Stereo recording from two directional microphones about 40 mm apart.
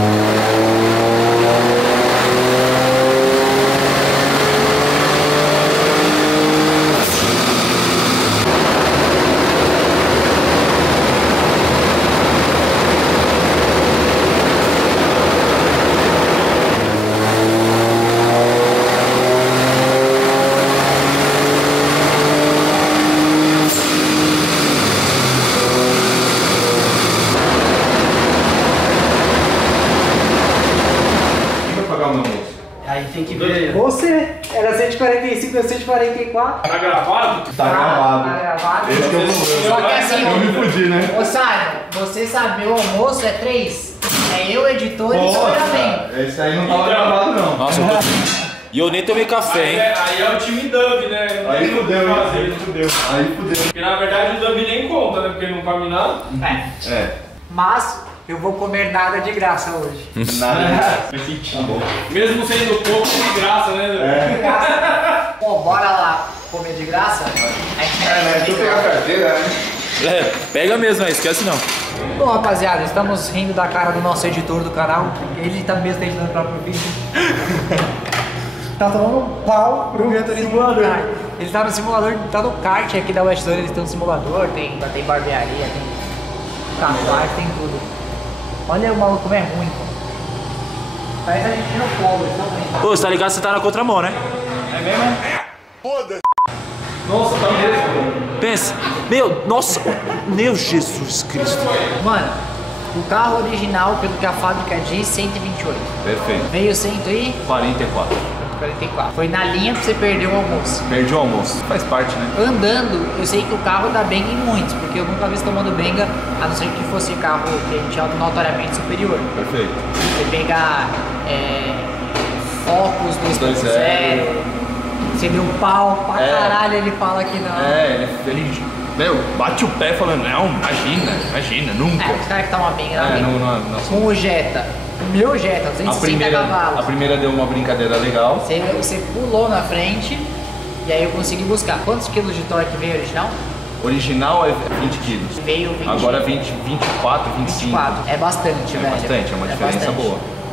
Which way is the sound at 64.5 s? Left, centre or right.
Centre.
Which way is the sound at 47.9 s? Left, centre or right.
Centre.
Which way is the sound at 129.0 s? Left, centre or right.
Centre.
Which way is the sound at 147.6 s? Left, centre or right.
Centre.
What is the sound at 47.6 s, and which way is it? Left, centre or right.
Speech, centre.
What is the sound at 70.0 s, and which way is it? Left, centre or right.
Speech, centre.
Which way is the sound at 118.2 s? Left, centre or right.
Centre.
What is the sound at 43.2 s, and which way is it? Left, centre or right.
A man's voice, centre.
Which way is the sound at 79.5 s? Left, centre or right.
Centre.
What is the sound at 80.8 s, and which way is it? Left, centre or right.
Speech, centre.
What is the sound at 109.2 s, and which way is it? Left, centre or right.
Speech, centre.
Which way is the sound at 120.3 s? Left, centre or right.
Centre.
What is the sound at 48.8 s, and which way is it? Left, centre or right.
A man's voice, centre.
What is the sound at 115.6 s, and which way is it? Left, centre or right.
Speech, centre.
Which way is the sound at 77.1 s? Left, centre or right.
Centre.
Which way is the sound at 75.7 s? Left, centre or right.
Right.